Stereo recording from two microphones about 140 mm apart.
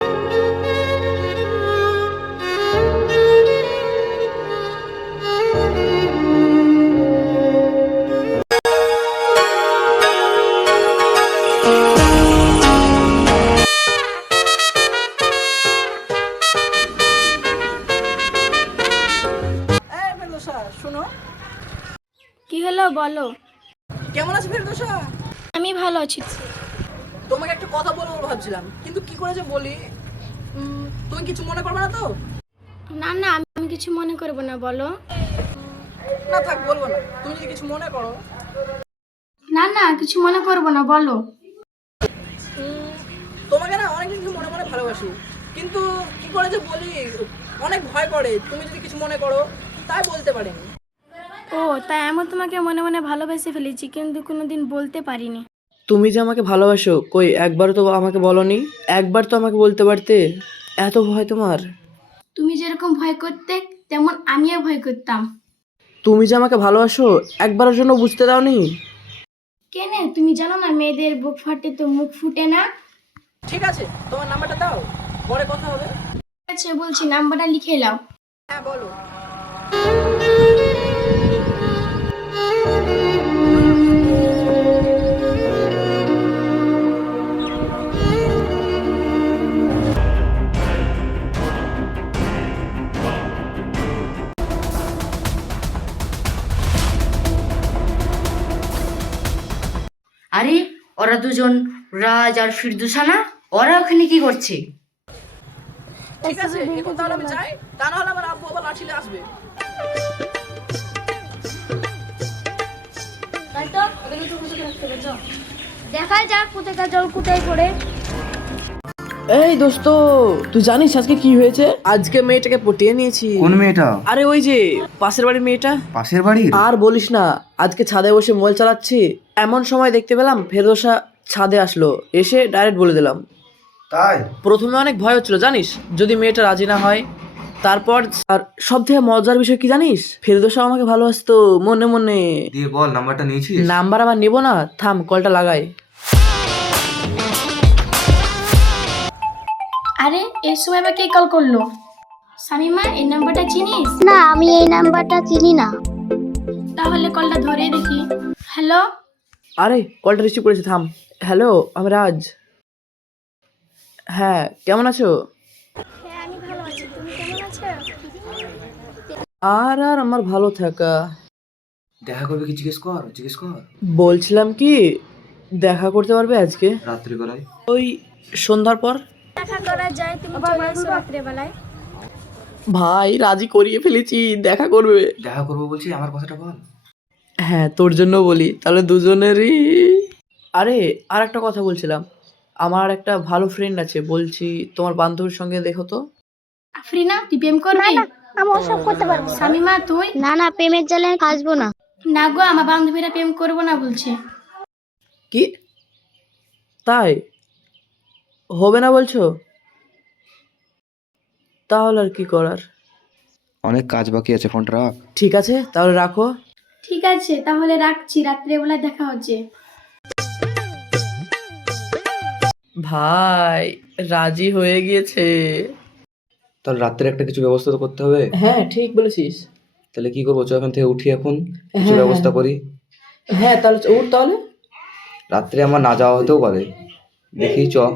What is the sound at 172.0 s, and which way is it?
Speech, 10° left (ahead or behind).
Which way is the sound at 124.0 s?
10° left (ahead or behind).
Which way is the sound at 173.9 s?
15° left (ahead or behind).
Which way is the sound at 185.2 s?
5° left (ahead or behind).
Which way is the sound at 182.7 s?
30° left (ahead or behind).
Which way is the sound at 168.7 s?
10° left (ahead or behind).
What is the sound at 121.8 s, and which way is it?
Speech, 25° left (ahead or behind).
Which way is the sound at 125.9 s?
10° right (ahead or behind).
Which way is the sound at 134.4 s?
5° left (ahead or behind).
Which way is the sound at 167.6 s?
10° left (ahead or behind).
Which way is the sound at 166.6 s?
10° left (ahead or behind).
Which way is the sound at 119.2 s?
35° left (ahead or behind).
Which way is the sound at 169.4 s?
20° left (ahead or behind).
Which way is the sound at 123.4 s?
20° right (ahead or behind).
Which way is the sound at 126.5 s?
25° left (ahead or behind).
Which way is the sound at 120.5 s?
35° left (ahead or behind).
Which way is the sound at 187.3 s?
20° left (ahead or behind).